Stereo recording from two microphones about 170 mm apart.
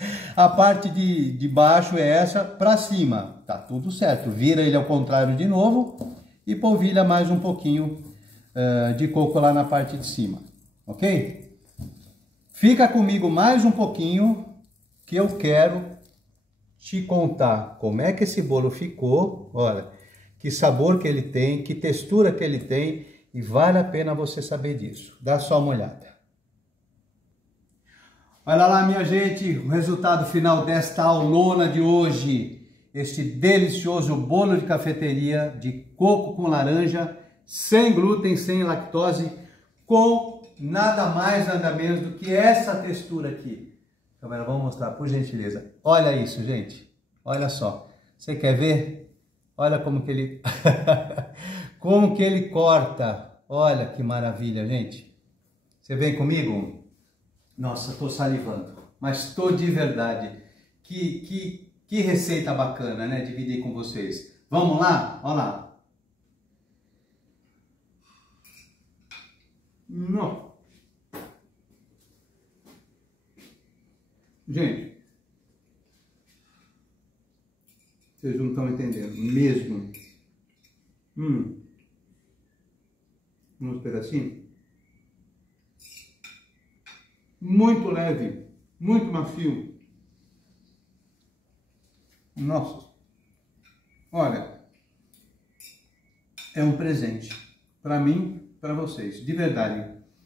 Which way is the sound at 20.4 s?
40° right (ahead or behind).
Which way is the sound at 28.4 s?
10° right (ahead or behind).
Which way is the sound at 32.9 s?
15° right (ahead or behind).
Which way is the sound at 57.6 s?
10° right (ahead or behind).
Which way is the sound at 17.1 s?
35° right (ahead or behind).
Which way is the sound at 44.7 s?
20° right (ahead or behind).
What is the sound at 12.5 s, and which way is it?
A woman's voice, 35° right (ahead or behind).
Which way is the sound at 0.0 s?
35° right (ahead or behind).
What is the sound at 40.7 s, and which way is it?
Speech, 10° right (ahead or behind).